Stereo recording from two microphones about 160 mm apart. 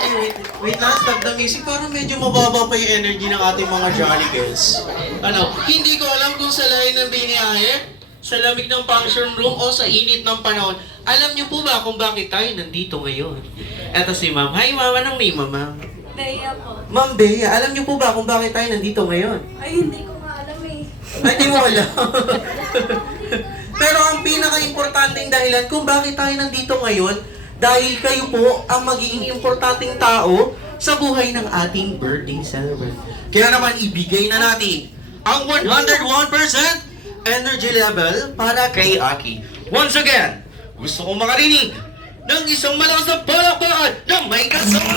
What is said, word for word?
Ay, wait, wait lang, stop the music. Parang medyo mababa pa yung energy ng ating mga Jolly Girls. Ano, hindi ko alam kung sa layo ng biniyahe, sa lamig ng function room, o sa init ng panahon. Alam niyo po ba kung bakit tayo nandito ngayon? Eto si Ma'am. Hi, Ma'am. Anong name mo, Ma'am? Bea po. Ma'am Bea, alam niyo po ba kung bakit tayo nandito ngayon? Ay, hindi ko nga alam eh. Ay, hindi mo alam. Pero ang pinaka-importanting dahilan kung bakit tayo nandito ngayon, dahil kayo po ang magiging importanteng tao sa buhay ng ating birthday celebrant. Kaya naman, ibigay na natin ang one hundred one percent energy level para kay Aki. Once again, gusto kong makarinig ng isang malakas na palakpakan na may kasama!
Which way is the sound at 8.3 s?
15° right (ahead or behind).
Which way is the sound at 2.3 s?
25° right (ahead or behind).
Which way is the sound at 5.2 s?
20° right (ahead or behind).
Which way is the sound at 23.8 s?
15° right (ahead or behind).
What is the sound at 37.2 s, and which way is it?
Speech, 10° left (ahead or behind).